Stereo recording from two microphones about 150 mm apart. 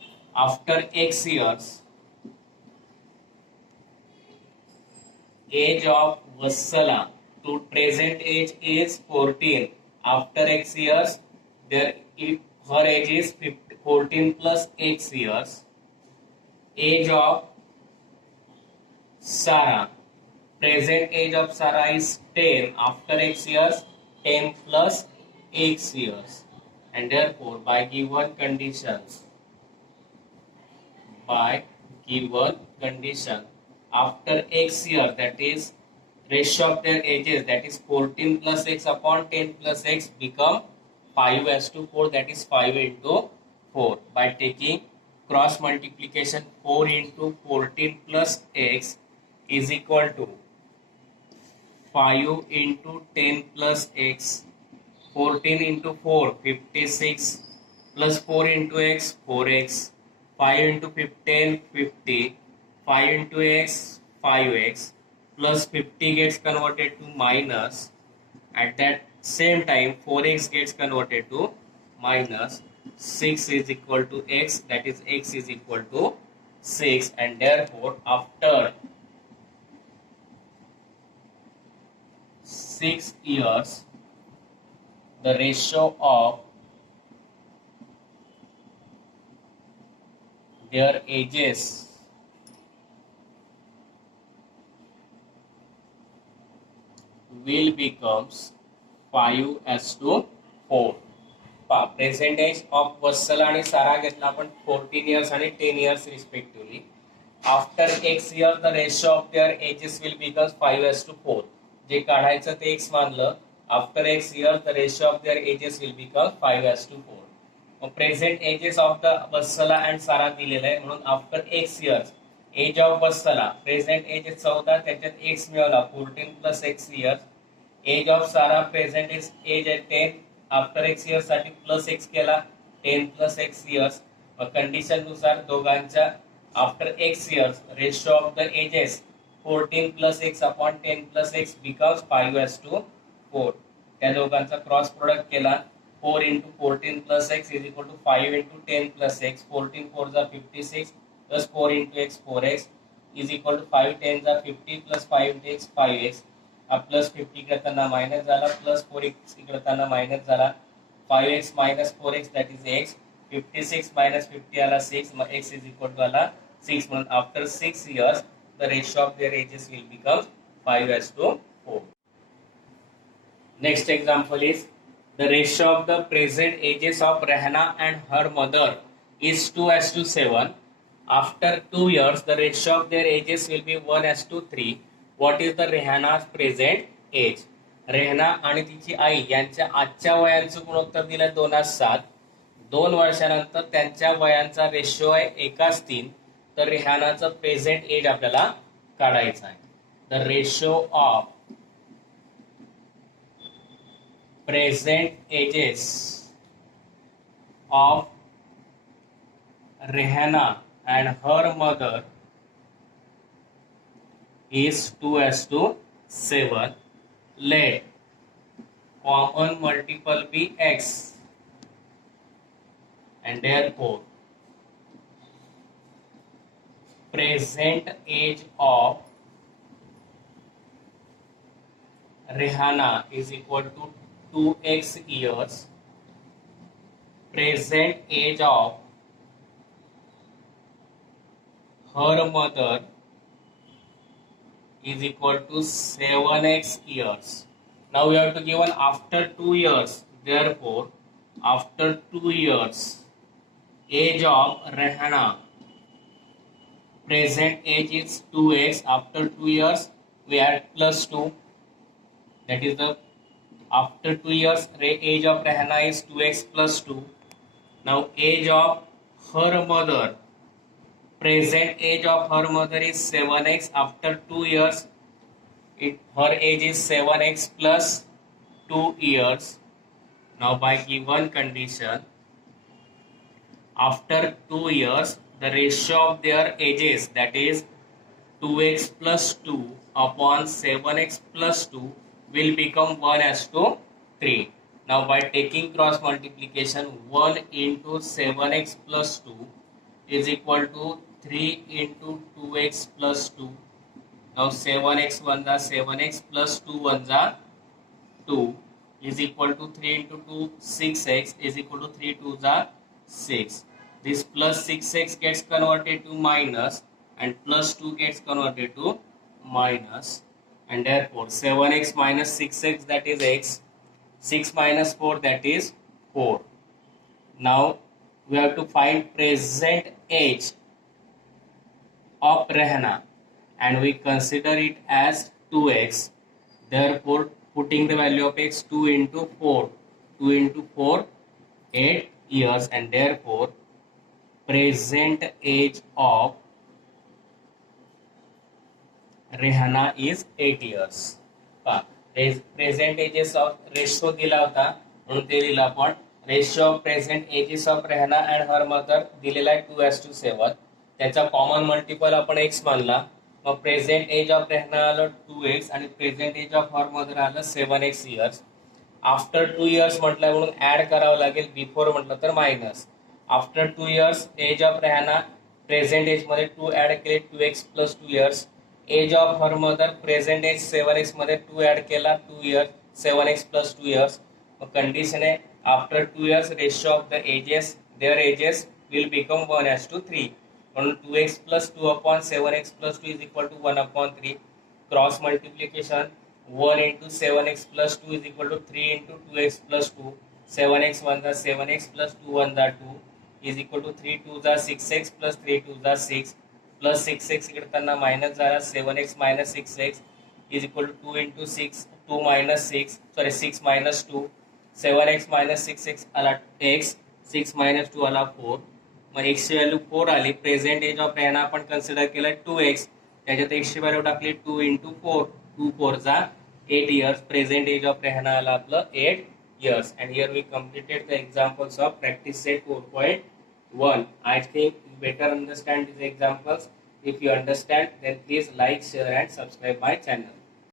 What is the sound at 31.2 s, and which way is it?
A man's voice, 40° left (ahead or behind).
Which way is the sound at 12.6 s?
45° left (ahead or behind).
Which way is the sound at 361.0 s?
40° left (ahead or behind).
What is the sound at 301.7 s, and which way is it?
Speech, 40° left (ahead or behind).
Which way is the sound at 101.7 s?
40° left (ahead or behind).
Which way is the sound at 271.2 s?
45° left (ahead or behind).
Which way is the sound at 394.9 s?
50° left (ahead or behind).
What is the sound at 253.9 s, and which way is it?
A man's voice, 40° left (ahead or behind).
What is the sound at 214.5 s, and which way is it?
A man's voice, 45° left (ahead or behind).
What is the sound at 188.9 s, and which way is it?
Speech, 55° left (ahead or behind).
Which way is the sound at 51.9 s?
45° left (ahead or behind).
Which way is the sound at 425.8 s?
55° left (ahead or behind).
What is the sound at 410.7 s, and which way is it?
Speech, 45° left (ahead or behind).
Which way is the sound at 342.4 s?
50° left (ahead or behind).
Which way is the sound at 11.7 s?
40° left (ahead or behind).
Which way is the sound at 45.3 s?
45° left (ahead or behind).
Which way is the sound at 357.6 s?
45° left (ahead or behind).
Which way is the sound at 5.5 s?
45° left (ahead or behind).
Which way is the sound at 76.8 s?
45° left (ahead or behind).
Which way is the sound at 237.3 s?
45° left (ahead or behind).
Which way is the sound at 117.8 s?
40° left (ahead or behind).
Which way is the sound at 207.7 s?
40° left (ahead or behind).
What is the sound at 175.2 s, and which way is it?
A man's voice, 45° left (ahead or behind).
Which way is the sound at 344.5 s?
40° left (ahead or behind).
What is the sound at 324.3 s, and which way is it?
Speech, 55° left (ahead or behind).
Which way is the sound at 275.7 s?
40° left (ahead or behind).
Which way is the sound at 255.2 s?
40° left (ahead or behind).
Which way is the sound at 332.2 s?
45° left (ahead or behind).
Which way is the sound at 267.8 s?
40° left (ahead or behind).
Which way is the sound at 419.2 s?
55° left (ahead or behind).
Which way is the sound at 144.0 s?
40° left (ahead or behind).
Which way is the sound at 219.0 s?
45° left (ahead or behind).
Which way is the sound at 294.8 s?
45° left (ahead or behind).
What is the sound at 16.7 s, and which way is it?
Speech, 40° left (ahead or behind).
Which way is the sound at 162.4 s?
45° left (ahead or behind).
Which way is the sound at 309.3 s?
40° left (ahead or behind).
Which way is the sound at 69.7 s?
45° left (ahead or behind).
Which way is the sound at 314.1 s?
45° left (ahead or behind).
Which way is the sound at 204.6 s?
45° left (ahead or behind).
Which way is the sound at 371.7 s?
50° left (ahead or behind).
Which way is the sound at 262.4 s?
40° left (ahead or behind).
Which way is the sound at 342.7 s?
40° left (ahead or behind).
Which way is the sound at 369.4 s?
50° left (ahead or behind).